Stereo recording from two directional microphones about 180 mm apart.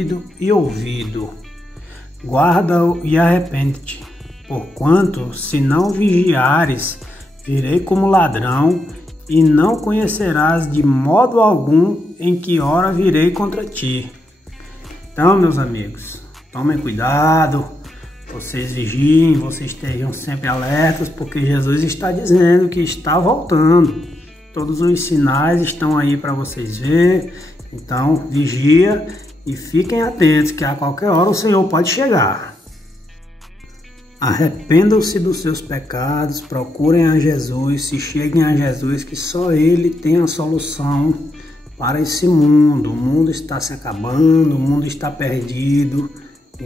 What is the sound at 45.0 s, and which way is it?
Speech, 15° left (ahead or behind).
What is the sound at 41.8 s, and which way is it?
Speech, 20° left (ahead or behind).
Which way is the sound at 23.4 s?
15° left (ahead or behind).